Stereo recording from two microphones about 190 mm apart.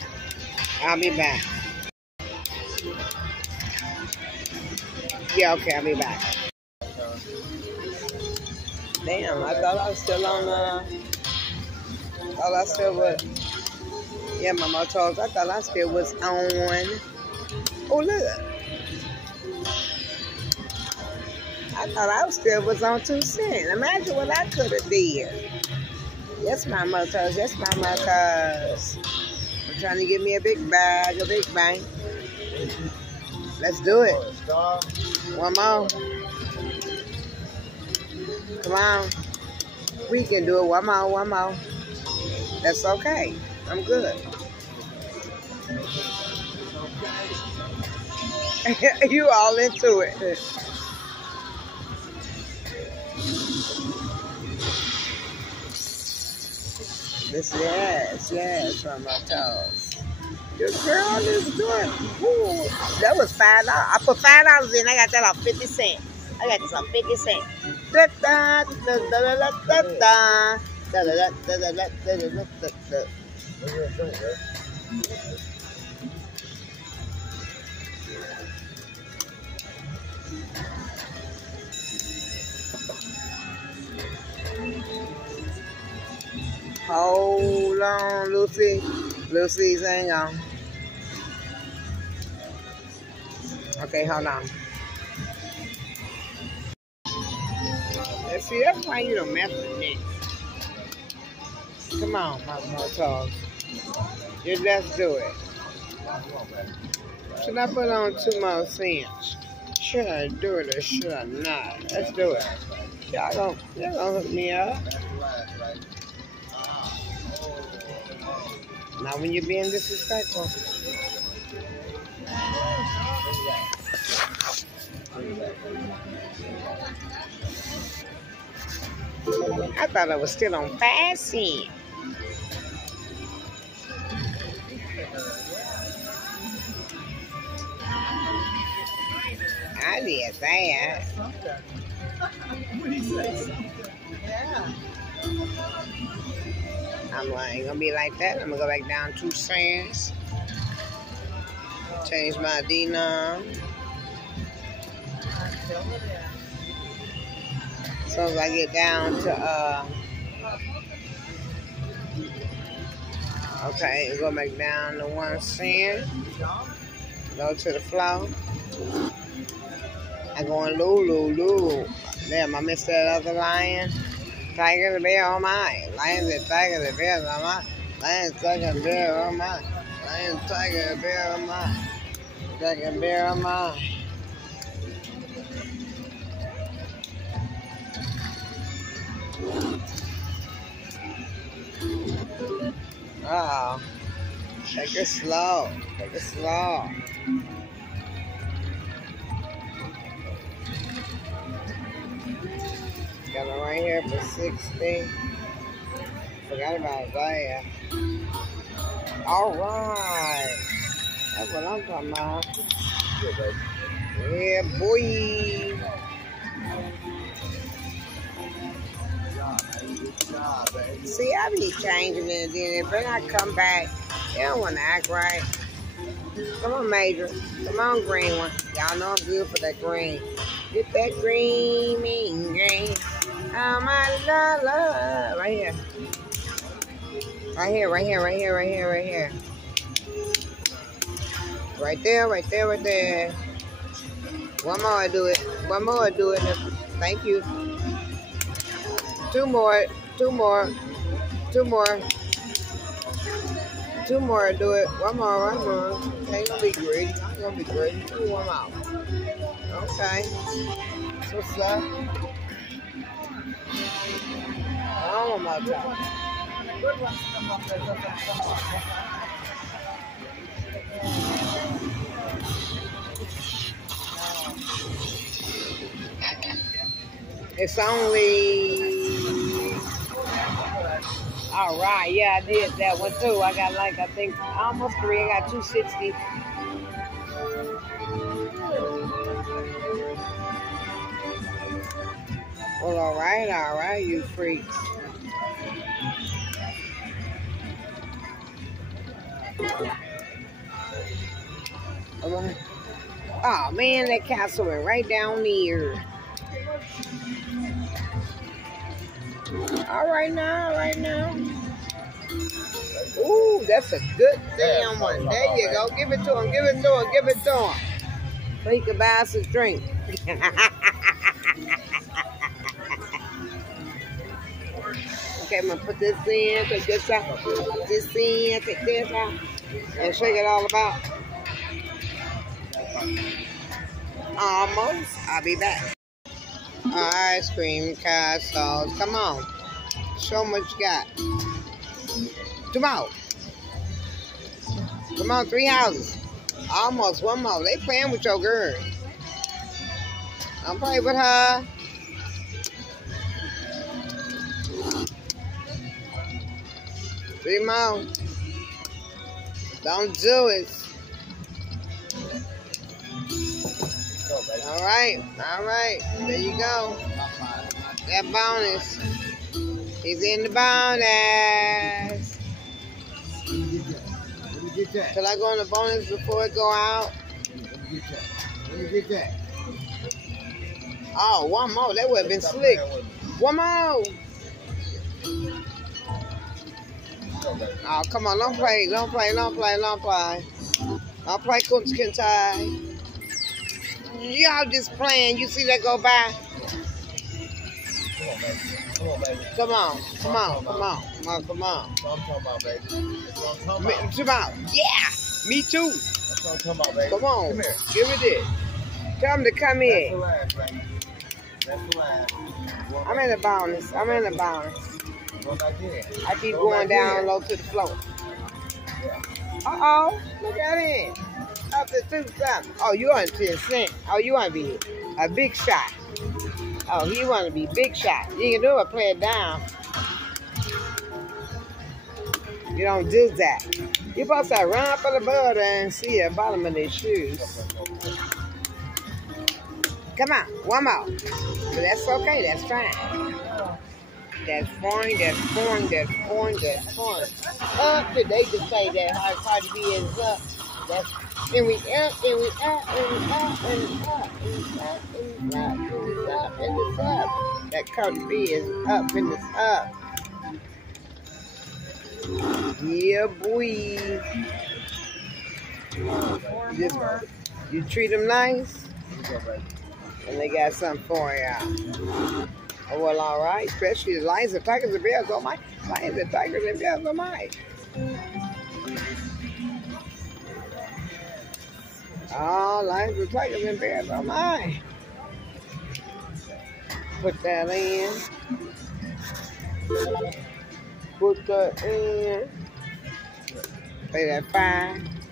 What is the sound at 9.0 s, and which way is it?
Speech, centre (ahead or behind).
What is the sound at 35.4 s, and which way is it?
Speech, 25° right (ahead or behind).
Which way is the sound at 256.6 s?
15° left (ahead or behind).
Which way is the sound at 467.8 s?
5° right (ahead or behind).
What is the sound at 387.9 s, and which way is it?
Speech, centre (ahead or behind).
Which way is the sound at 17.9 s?
10° right (ahead or behind).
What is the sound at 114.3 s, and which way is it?
Speech, 5° right (ahead or behind).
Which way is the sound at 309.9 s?
Centre (ahead or behind).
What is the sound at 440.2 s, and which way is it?
Speech, 15° right (ahead or behind).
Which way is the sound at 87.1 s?
5° left (ahead or behind).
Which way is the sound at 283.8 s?
5° right (ahead or behind).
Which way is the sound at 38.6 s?
20° right (ahead or behind).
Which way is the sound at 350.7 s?
5° right (ahead or behind).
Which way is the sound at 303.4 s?
5° right (ahead or behind).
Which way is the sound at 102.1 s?
5° left (ahead or behind).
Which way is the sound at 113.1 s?
5° right (ahead or behind).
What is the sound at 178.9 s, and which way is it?
Speech, 5° right (ahead or behind).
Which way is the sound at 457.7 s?
Centre (ahead or behind).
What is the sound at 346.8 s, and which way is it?
Speech, 10° left (ahead or behind).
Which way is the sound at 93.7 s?
10° right (ahead or behind).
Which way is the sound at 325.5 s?
Centre (ahead or behind).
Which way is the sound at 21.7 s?
10° right (ahead or behind).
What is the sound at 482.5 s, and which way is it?
Speech, 15° right (ahead or behind).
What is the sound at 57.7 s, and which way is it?
Speech, 10° right (ahead or behind).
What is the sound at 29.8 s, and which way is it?
Speech, 15° right (ahead or behind).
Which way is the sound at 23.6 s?
10° right (ahead or behind).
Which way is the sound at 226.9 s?
5° right (ahead or behind).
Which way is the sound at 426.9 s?
5° right (ahead or behind).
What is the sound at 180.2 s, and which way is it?
Speech, 10° right (ahead or behind).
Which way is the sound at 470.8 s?
5° right (ahead or behind).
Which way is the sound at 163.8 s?
10° right (ahead or behind).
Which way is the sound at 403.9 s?
5° right (ahead or behind).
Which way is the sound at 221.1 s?
10° right (ahead or behind).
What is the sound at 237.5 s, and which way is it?
Speech, 5° right (ahead or behind).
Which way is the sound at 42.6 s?
10° right (ahead or behind).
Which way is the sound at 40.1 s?
20° right (ahead or behind).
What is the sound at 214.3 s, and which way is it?
Speech, 5° left (ahead or behind).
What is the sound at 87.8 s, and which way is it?
Speech, 10° right (ahead or behind).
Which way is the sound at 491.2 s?
5° left (ahead or behind).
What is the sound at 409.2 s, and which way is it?
Speech, centre (ahead or behind).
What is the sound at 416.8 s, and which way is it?
Speech, 5° left (ahead or behind).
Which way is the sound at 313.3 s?
15° left (ahead or behind).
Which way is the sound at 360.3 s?
Centre (ahead or behind).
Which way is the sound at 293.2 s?
Centre (ahead or behind).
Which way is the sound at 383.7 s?
15° left (ahead or behind).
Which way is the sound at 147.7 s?
10° right (ahead or behind).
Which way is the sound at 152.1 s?
10° left (ahead or behind).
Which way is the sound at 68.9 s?
10° left (ahead or behind).